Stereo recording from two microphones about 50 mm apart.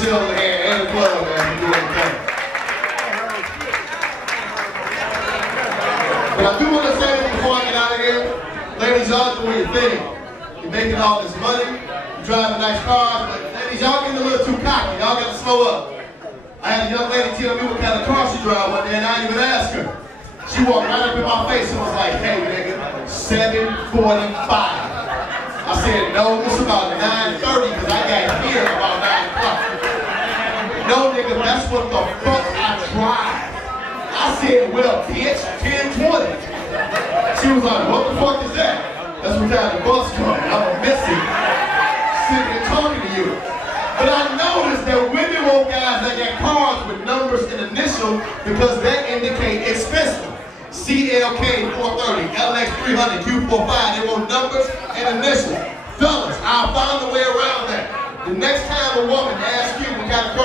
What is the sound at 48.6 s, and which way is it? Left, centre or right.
A man's voice, centre.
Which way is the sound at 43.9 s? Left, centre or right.
Right.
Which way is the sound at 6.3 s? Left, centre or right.
Left.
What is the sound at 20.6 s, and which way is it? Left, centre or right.
A man's voice, centre.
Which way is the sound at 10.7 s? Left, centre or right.
Right.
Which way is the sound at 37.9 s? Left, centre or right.
Right.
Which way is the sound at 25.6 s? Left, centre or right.
Right.